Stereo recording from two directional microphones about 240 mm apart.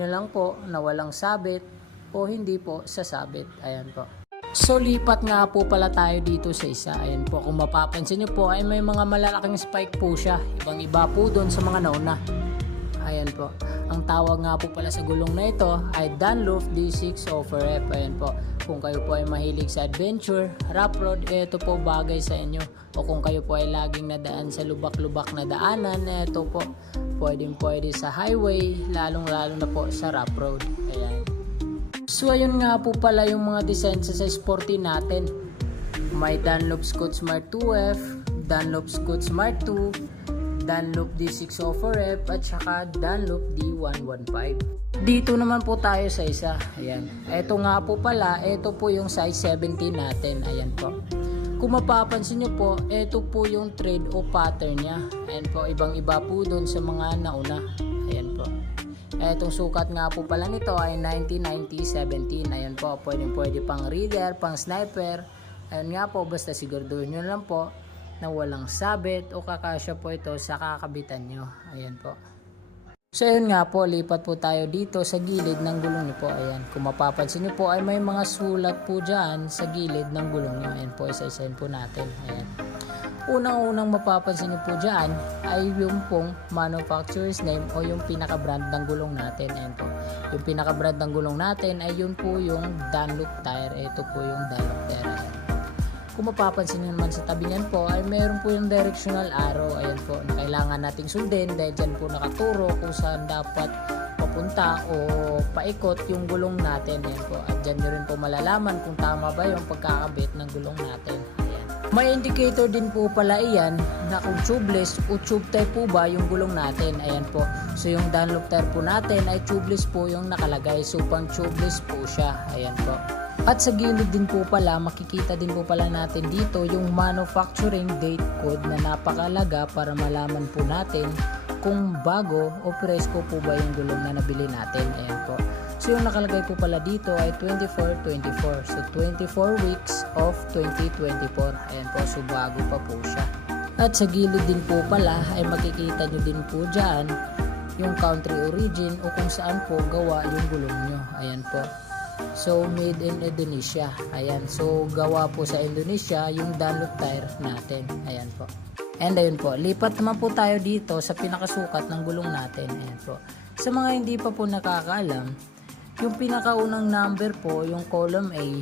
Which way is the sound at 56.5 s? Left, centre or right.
Centre.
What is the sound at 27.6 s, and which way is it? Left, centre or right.
Speech, centre.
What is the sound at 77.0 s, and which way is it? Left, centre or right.
Speech, centre.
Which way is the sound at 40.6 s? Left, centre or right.
Centre.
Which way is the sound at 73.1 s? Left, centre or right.
Centre.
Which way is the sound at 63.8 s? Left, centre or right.
Centre.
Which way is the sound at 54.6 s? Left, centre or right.
Left.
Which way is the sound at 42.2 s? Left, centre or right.
Centre.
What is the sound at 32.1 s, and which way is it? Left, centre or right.
Speech, centre.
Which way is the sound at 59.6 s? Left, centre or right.
Centre.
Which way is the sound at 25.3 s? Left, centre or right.
Centre.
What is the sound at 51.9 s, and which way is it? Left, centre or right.
Music, left.